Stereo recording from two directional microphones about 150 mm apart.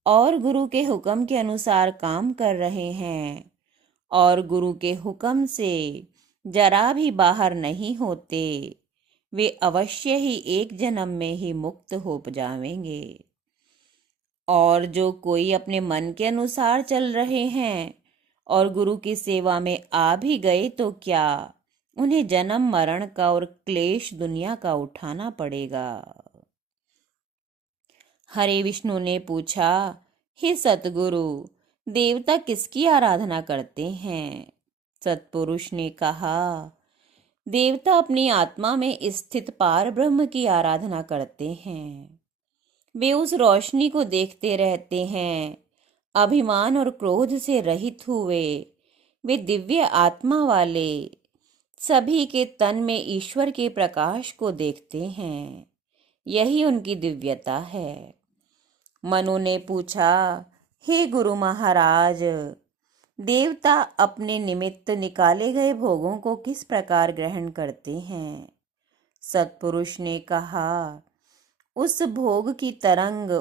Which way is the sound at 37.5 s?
40° right (ahead or behind).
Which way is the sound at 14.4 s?
45° right (ahead or behind).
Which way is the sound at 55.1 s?
35° right (ahead or behind).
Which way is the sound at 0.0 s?
40° right (ahead or behind).